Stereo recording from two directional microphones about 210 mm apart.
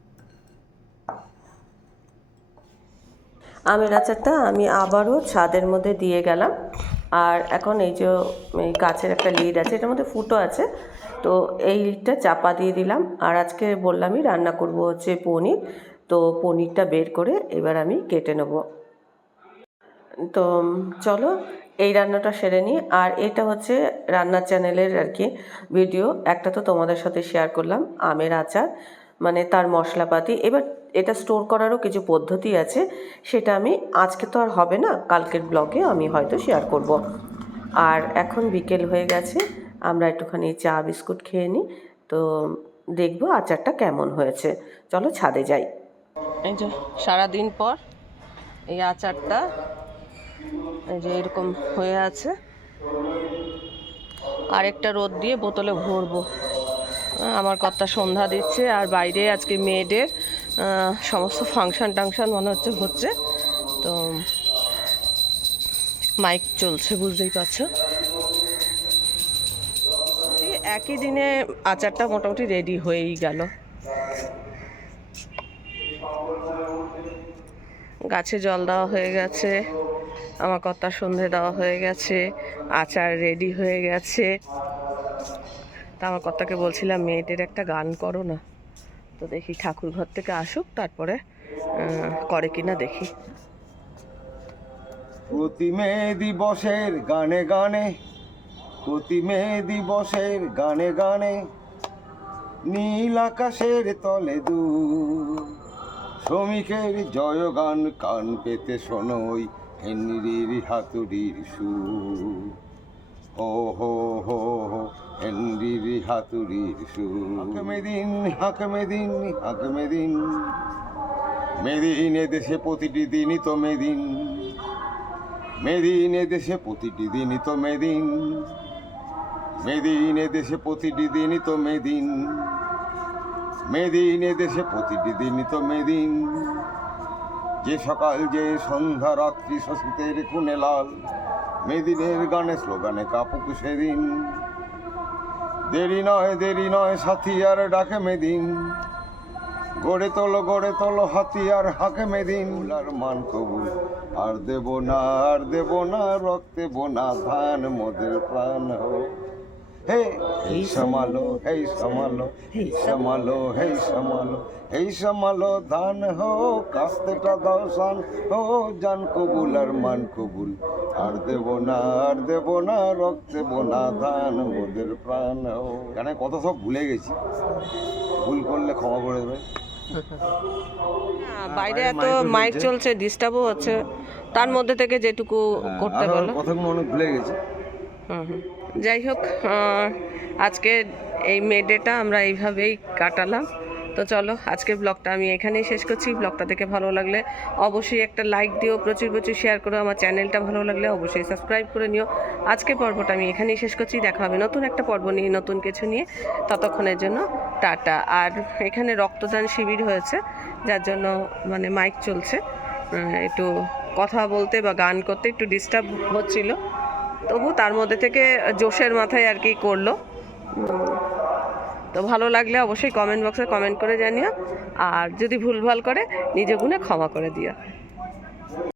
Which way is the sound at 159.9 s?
5° right (ahead or behind).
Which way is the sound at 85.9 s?
10° left (ahead or behind).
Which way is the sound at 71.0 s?
Centre (ahead or behind).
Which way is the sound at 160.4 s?
5° right (ahead or behind).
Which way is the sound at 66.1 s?
Centre (ahead or behind).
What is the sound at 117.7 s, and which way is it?
Speech, 5° right (ahead or behind).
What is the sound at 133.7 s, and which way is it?
Speech, 5° right (ahead or behind).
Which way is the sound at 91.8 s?
10° left (ahead or behind).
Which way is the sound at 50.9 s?
5° right (ahead or behind).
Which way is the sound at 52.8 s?
45° left (ahead or behind).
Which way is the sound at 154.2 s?
Centre (ahead or behind).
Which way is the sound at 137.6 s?
5° right (ahead or behind).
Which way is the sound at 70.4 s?
Centre (ahead or behind).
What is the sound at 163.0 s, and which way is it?
Mantra, 5° right (ahead or behind).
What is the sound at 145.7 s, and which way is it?
A man's voice, 5° right (ahead or behind).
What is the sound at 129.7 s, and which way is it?
Speech, 5° right (ahead or behind).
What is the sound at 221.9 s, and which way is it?
A woman's voice, 5° left (ahead or behind).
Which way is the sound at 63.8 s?
5° right (ahead or behind).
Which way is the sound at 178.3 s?
5° right (ahead or behind).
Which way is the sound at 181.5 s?
10° left (ahead or behind).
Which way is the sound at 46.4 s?
15° right (ahead or behind).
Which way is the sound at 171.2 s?
Centre (ahead or behind).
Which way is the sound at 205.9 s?
5° left (ahead or behind).